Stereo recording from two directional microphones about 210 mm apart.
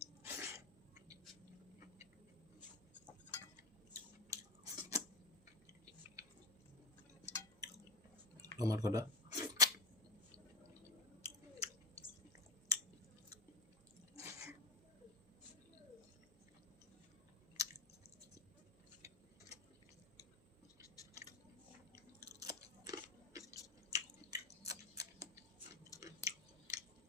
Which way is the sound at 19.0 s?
15° right (ahead or behind).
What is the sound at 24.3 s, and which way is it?
Chewing, 15° right (ahead or behind).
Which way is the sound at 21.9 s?
15° right (ahead or behind).